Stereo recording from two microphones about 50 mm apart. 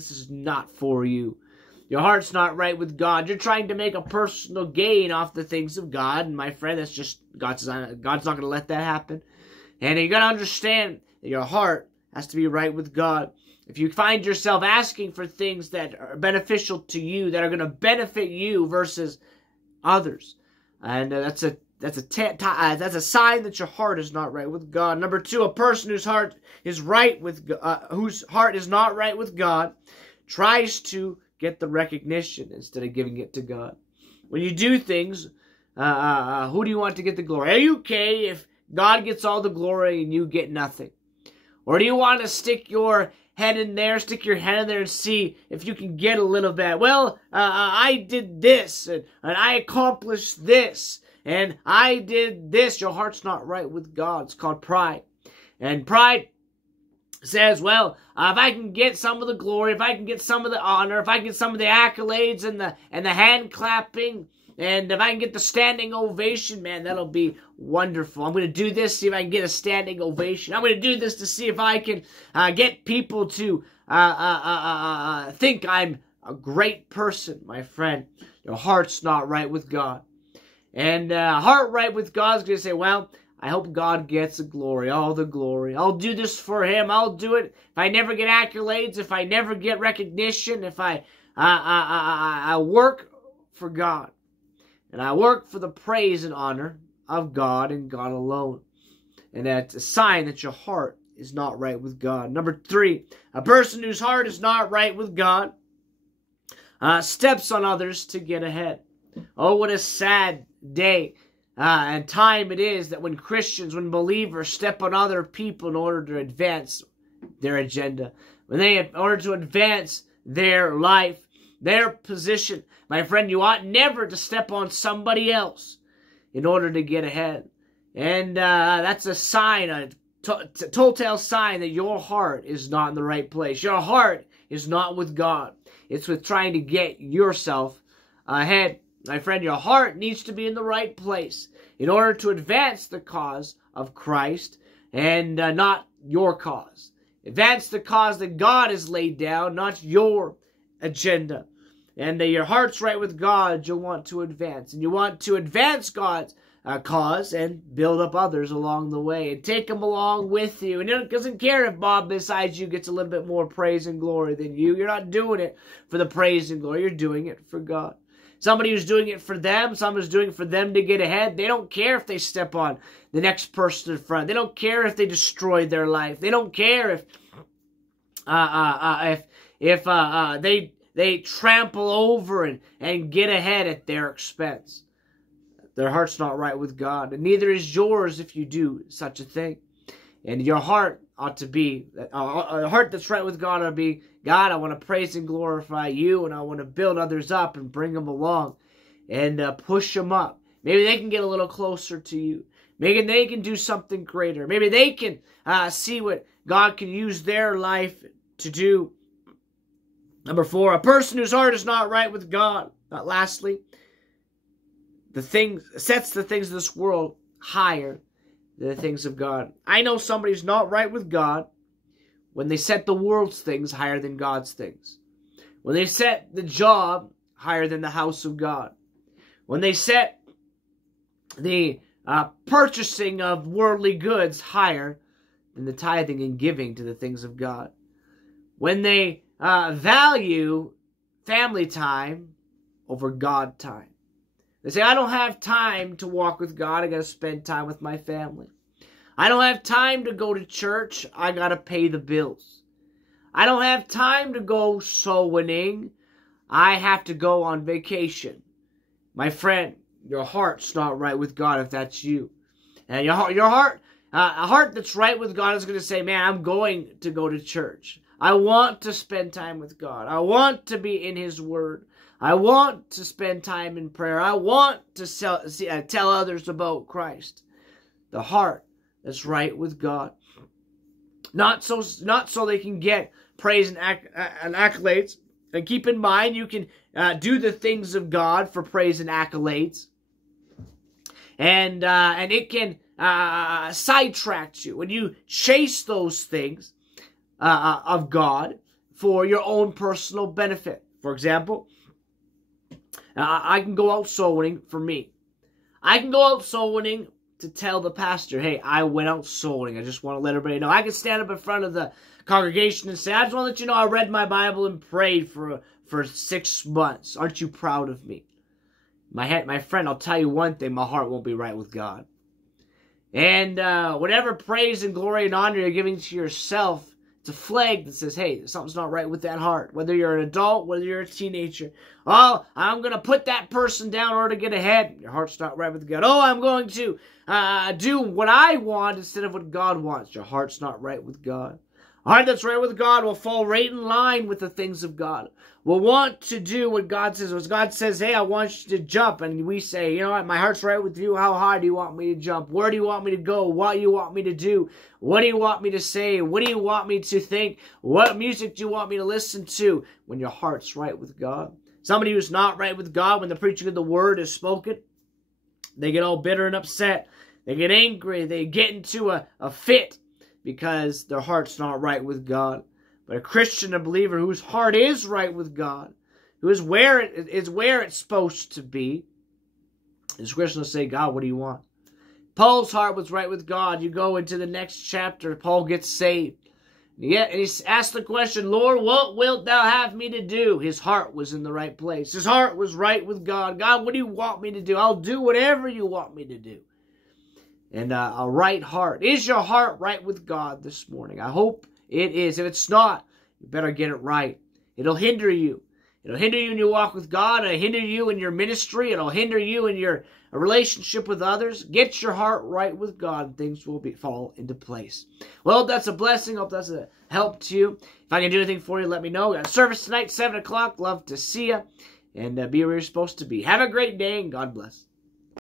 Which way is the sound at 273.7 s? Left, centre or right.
Centre.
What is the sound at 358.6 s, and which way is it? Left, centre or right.
Speech, centre.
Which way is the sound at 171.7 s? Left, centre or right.
Centre.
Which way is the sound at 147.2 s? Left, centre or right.
Centre.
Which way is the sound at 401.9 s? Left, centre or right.
Right.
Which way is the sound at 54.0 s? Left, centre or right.
Right.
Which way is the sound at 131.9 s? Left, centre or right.
Right.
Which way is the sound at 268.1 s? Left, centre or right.
Right.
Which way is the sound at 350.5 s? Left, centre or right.
Right.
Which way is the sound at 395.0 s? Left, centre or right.
Right.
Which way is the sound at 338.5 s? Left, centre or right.
Right.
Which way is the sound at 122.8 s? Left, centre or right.
Right.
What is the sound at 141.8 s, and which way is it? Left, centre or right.
Speech, right.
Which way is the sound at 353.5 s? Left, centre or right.
Right.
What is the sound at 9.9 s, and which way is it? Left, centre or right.
Speech, centre.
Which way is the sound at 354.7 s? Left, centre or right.
Right.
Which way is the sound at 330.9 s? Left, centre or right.
Centre.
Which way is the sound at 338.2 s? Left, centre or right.
Centre.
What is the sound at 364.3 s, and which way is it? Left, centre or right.
Speech, right.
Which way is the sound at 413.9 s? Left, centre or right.
Right.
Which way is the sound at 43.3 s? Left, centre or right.
Right.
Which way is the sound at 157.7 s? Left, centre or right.
Centre.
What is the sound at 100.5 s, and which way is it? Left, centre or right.
Speech, centre.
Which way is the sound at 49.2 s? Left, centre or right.
Right.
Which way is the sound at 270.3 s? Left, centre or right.
Right.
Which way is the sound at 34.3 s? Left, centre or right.
Centre.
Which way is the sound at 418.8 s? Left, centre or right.
Right.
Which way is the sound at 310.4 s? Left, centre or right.
Right.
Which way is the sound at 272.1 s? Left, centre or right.
Right.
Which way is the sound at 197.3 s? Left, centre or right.
Centre.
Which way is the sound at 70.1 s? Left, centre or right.
Right.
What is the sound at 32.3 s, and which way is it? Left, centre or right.
Speech, right.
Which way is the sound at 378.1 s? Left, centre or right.
Centre.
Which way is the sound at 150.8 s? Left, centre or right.
Centre.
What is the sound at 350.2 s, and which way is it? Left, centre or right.
Speech, centre.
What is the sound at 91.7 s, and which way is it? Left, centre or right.
Speech, right.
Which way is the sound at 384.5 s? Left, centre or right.
Centre.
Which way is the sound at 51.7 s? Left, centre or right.
Right.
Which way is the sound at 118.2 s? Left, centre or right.
Right.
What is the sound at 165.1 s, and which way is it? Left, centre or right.
Speech, right.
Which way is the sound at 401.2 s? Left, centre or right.
Right.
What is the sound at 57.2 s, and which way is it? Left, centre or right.
Speech, centre.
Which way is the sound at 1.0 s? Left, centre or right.
Centre.